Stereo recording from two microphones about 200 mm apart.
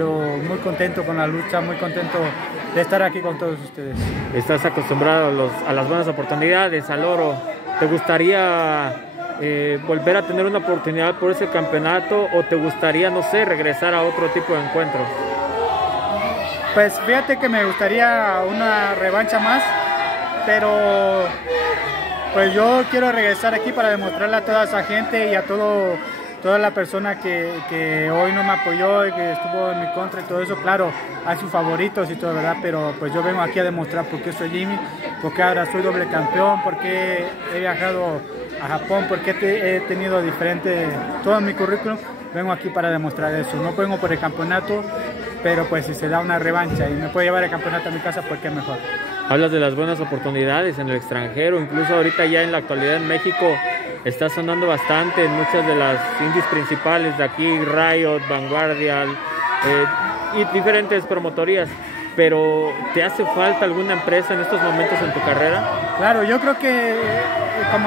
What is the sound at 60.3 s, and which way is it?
Speech, 25° right (ahead or behind).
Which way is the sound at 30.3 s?
5° right (ahead or behind).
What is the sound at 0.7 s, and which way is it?
Speech, 5° right (ahead or behind).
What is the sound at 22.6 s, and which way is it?
A man's voice, centre (ahead or behind).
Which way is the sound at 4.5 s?
15° right (ahead or behind).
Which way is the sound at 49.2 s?
25° right (ahead or behind).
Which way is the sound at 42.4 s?
5° right (ahead or behind).